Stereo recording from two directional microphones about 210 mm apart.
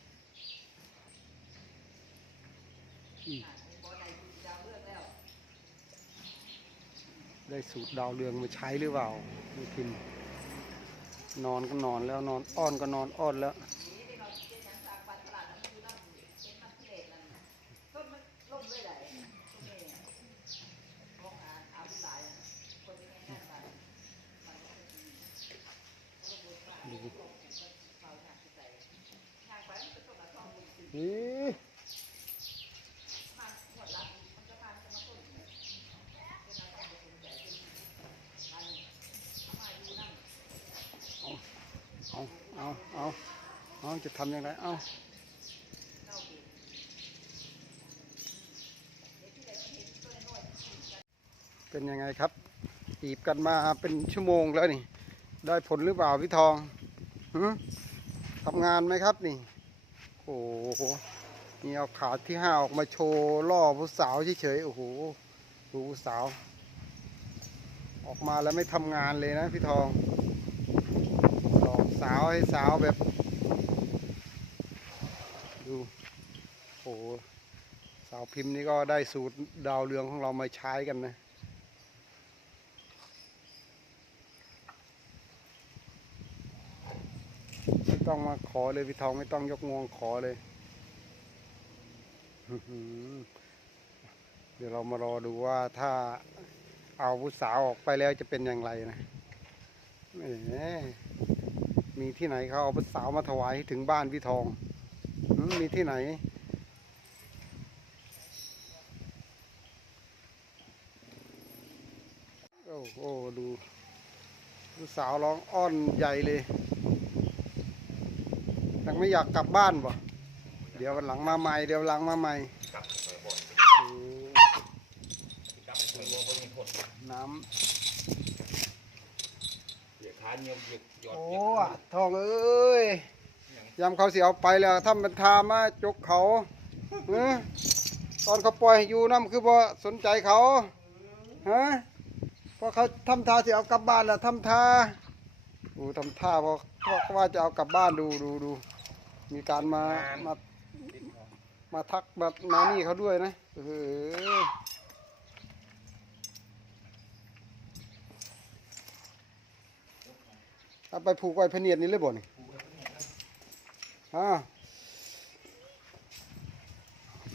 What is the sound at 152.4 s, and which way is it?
Speech, 25° right (ahead or behind).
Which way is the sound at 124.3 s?
50° right (ahead or behind).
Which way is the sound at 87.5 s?
10° left (ahead or behind).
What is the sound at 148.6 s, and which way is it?
Mechanisms, 20° right (ahead or behind).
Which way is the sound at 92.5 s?
10° right (ahead or behind).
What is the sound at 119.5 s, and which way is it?
Speech, centre (ahead or behind).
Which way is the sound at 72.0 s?
Centre (ahead or behind).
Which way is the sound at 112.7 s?
5° left (ahead or behind).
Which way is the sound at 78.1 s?
Centre (ahead or behind).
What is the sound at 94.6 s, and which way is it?
Speech, centre (ahead or behind).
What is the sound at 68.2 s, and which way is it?
Speech, 15° right (ahead or behind).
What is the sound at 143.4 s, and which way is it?
Speech, 15° right (ahead or behind).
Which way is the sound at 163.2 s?
5° right (ahead or behind).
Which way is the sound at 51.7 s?
10° right (ahead or behind).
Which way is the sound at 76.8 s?
5° left (ahead or behind).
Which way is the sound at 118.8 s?
5° right (ahead or behind).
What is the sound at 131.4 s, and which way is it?
Speech, centre (ahead or behind).